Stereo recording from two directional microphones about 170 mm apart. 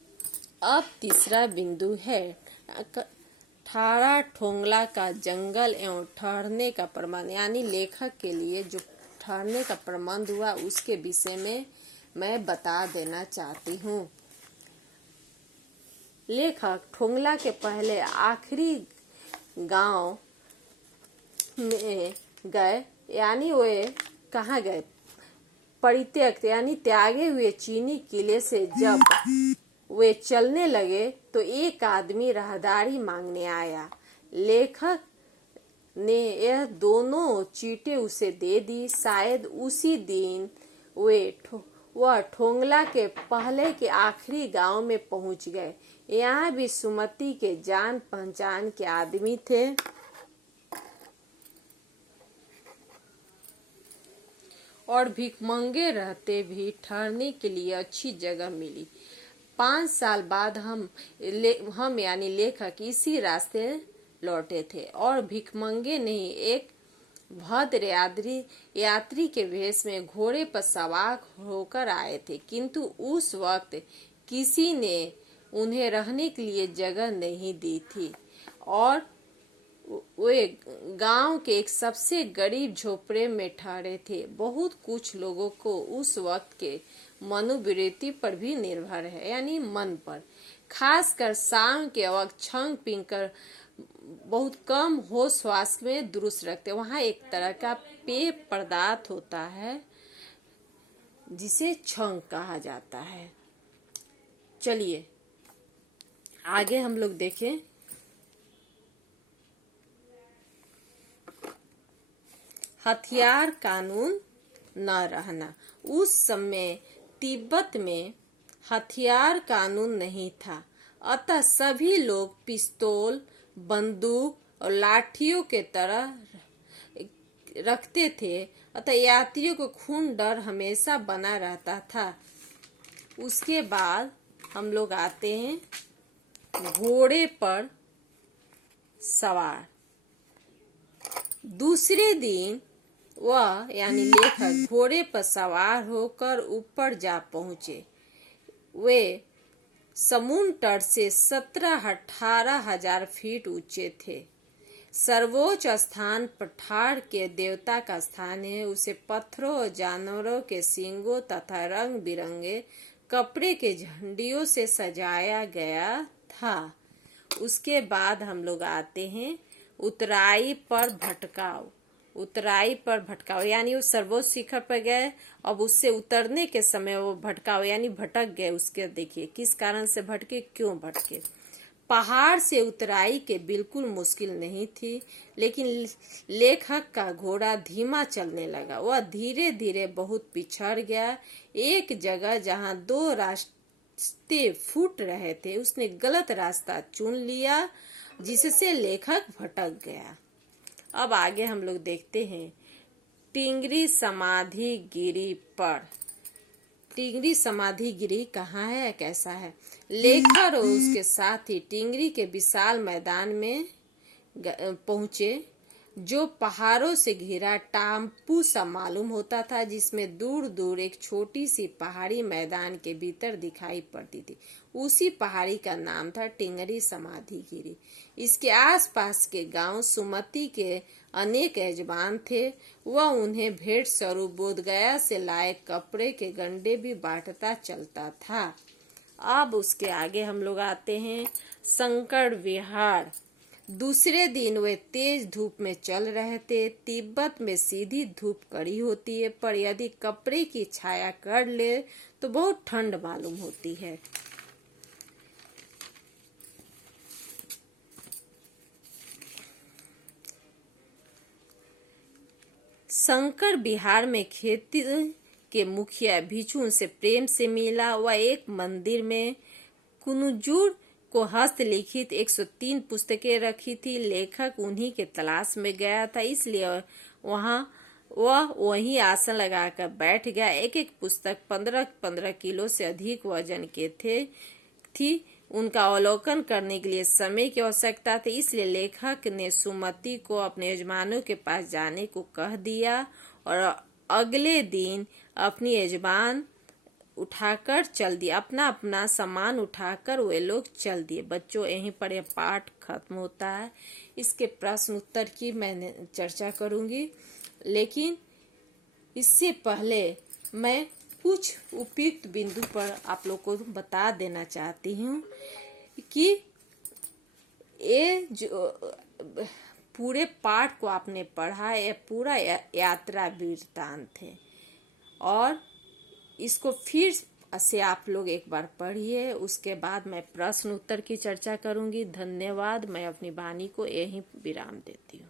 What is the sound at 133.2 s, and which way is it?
Speech, 20° right (ahead or behind).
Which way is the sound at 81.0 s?
Centre (ahead or behind).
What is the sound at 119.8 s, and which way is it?
A woman's voice, 20° right (ahead or behind).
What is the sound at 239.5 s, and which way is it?
A woman's voice, 15° right (ahead or behind).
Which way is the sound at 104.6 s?
10° right (ahead or behind).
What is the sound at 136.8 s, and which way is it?
Speech, 15° right (ahead or behind).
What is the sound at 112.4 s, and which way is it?
A woman's voice, 15° right (ahead or behind).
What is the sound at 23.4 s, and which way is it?
Speech, 20° right (ahead or behind).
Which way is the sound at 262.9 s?
15° right (ahead or behind).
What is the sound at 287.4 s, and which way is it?
A woman's voice, 10° right (ahead or behind).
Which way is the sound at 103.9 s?
15° right (ahead or behind).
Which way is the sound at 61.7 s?
5° right (ahead or behind).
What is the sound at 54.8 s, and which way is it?
A woman's voice, 5° right (ahead or behind).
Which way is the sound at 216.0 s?
20° right (ahead or behind).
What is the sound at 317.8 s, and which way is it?
A woman's voice, 20° right (ahead or behind).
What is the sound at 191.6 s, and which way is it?
A woman's voice, 20° right (ahead or behind).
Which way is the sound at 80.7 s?
20° right (ahead or behind).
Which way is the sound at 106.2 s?
10° right (ahead or behind).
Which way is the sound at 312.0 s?
20° right (ahead or behind).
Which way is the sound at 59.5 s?
5° right (ahead or behind).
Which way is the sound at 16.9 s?
15° right (ahead or behind).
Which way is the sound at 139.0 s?
10° right (ahead or behind).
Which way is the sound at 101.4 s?
20° right (ahead or behind).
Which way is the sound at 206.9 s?
20° right (ahead or behind).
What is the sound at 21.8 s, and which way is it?
Speech, 20° right (ahead or behind).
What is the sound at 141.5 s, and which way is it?
A woman's voice, 20° right (ahead or behind).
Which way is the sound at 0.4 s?
25° right (ahead or behind).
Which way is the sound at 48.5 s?
20° right (ahead or behind).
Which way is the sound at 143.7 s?
20° right (ahead or behind).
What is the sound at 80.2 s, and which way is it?
A woman's voice, centre (ahead or behind).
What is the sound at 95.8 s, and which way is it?
A woman's voice, centre (ahead or behind).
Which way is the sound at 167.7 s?
15° right (ahead or behind).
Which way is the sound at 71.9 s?
5° right (ahead or behind).